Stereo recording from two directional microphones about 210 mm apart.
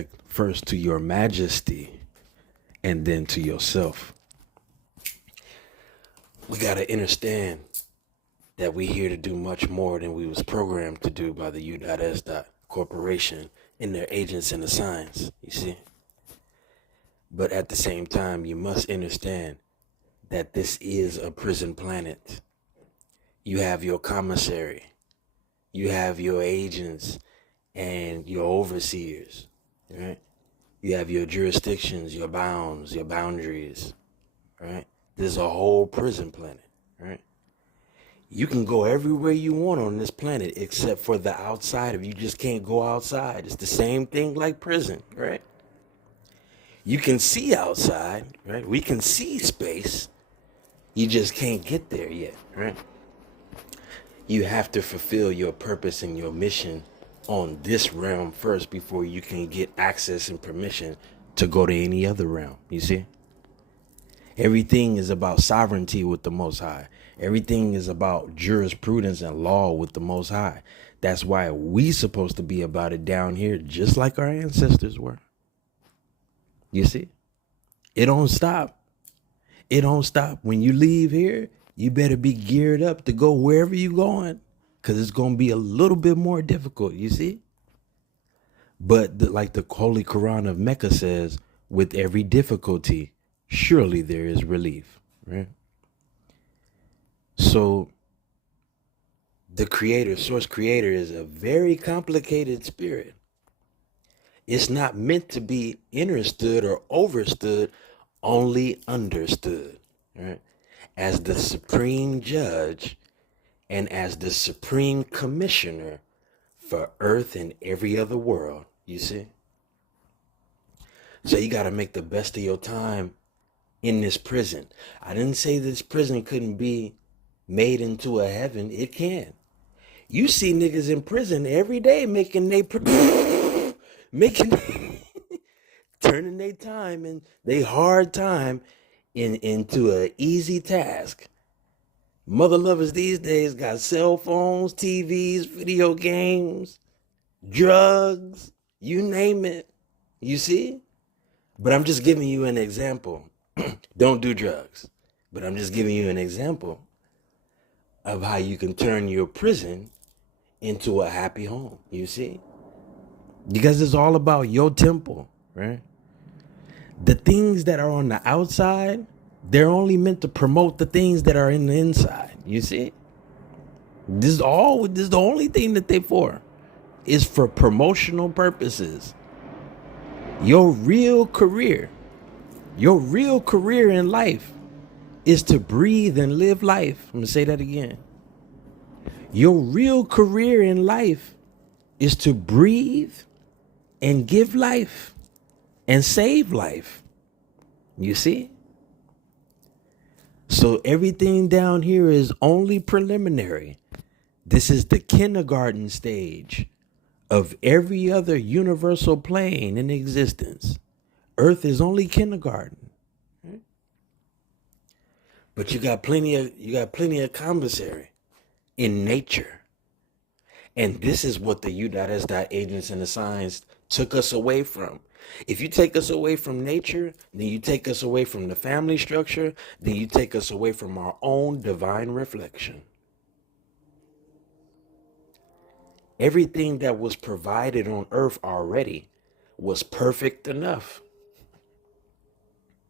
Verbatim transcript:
first to your majesty and then to yourself. We got to understand that we here to do much more than we was programmed to do by the U S Corporation and their agents and assigns, you see? But at the same time, you must understand that this is a prison planet. You have your commissary, you have your agents and your overseers, right? You have your jurisdictions, your bounds, your boundaries, right? There's a whole prison planet, right? You can go everywhere you want on this planet except for the outside of you. Just can't go outside. It's the same thing like prison, right? You can see outside, right? We can see space. You just can't get there yet, right? You have to fulfill your purpose and your mission on this realm first before you can get access and permission to go to any other realm, you see? Everything is about sovereignty with the Most High. Everything is about jurisprudence and law with the Most High. That's why we supposed to be about it down here, just like our ancestors were. You see? It don't stop. It don't stop. When you leave here, you better be geared up to go wherever you're going, because it's going to be a little bit more difficult, you see? But the, like the Holy Quran of Mecca says, with every difficulty, surely there is relief, right? So the creator, source creator, is a very complicated spirit. It's not meant to be understood or overstood, only understood, right? As the supreme judge and as the supreme commissioner for earth and every other world, you see? So you got to make the best of your time in this prison. I didn't say this prison couldn't be made into a heaven. It can. You see niggas in prison every day making they making turning their time and they hard time in into an easy task. Mother lovers these days got cell phones, T Vs, video games, drugs, you name it. You see? But I'm just giving you an example. Don't do drugs. But I'm just giving you an example of how you can turn your prison into a happy home, you see? Because it's all about your temple, right? The things that are on the outside, they're only meant to promote the things that are in the inside, you see? This is all, this is the only thing that they're for, is for promotional purposes. Your real career, your real career in life is to breathe and live life. I'm going to say that again. Your real career in life is to breathe and give life and save life. You see? So everything down here is only preliminary. This is the kindergarten stage of every other universal plane in existence. Earth is only kindergarten. Right? But you got plenty of you got plenty of commissary in nature. And this is what the U S agents and the signs took us away from. If you take us away from nature, then you take us away from the family structure, then you take us away from our own divine reflection. Everything that was provided on earth already was perfect enough.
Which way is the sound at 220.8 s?
50° right (ahead or behind).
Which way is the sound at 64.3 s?
40° right (ahead or behind).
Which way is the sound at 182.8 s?
40° right (ahead or behind).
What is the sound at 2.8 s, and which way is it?
Speech, 50° right (ahead or behind).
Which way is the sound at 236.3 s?
40° right (ahead or behind).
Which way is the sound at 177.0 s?
40° right (ahead or behind).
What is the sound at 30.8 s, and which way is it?
Speech, 35° right (ahead or behind).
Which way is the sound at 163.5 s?
45° right (ahead or behind).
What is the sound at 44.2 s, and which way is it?
Speech, 45° right (ahead or behind).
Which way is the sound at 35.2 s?
40° right (ahead or behind).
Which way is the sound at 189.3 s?
40° right (ahead or behind).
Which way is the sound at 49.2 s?
45° right (ahead or behind).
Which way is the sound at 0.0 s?
45° right (ahead or behind).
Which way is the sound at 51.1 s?
35° right (ahead or behind).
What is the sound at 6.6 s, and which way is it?
Speech, 35° right (ahead or behind).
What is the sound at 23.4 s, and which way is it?
Speech, 45° right (ahead or behind).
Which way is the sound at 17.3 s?
40° right (ahead or behind).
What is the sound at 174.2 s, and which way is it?
Speech, 35° right (ahead or behind).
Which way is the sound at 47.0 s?
40° right (ahead or behind).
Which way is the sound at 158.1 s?
35° right (ahead or behind).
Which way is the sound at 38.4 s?
35° right (ahead or behind).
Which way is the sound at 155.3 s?
40° right (ahead or behind).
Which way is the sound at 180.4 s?
40° right (ahead or behind).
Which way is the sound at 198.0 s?
45° right (ahead or behind).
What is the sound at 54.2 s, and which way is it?
Speech, 35° right (ahead or behind).